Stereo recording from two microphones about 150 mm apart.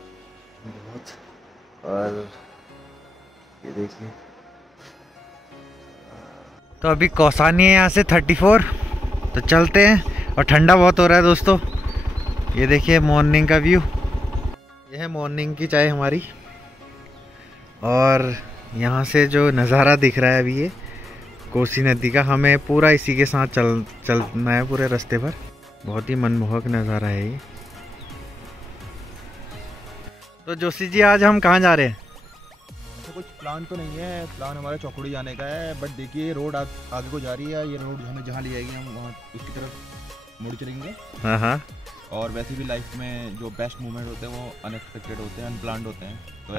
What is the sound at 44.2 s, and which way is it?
Speech, 5° right (ahead or behind).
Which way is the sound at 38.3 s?
90° right.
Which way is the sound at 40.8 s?
5° right (ahead or behind).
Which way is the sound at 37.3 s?
20° right (ahead or behind).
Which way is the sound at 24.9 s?
20° right (ahead or behind).